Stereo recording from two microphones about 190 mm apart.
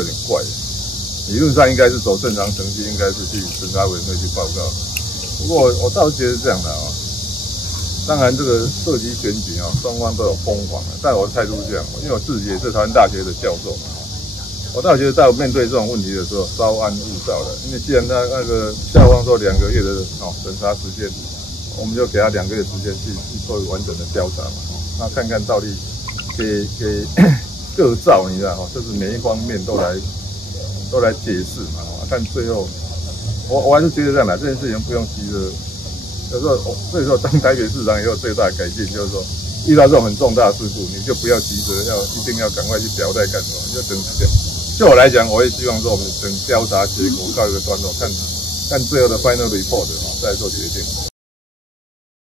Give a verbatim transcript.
有点怪的。理论上应该是走正常程序，应该是去审查委员会去报告。不过我我倒是觉得这样的啊，当然这个涉及选举啊，双方都有攻防的。但我的态度是这样，因为我自己也是台湾大学的教授嘛，我倒觉得在我面对这种问题的时候，稍安勿躁的。因为既然他那个校方说两个月的哦审查时间，我们就给他两个月时间去去做完整的调查嘛，那看看到底给给各造，你知道哈，就是每一方面都来。都来解释嘛，但最后我我还是觉得这样的，这件事情不用急着。有时候，所以说当台北市长也有最大的改进，就是说遇到这种很重大的事故，你就不要急着要一定要赶快去表态干什么，就等等。就我来讲，我也希望说我们等调查结果告一个段落，看看最后的 final report 再做决定。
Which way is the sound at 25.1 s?
5° left (ahead or behind).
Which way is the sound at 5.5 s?
5° left (ahead or behind).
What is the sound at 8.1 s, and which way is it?
Speech, 5° left (ahead or behind).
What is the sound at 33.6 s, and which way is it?
Speech, 10° left (ahead or behind).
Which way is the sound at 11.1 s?
5° left (ahead or behind).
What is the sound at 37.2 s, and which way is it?
Speech, 10° left (ahead or behind).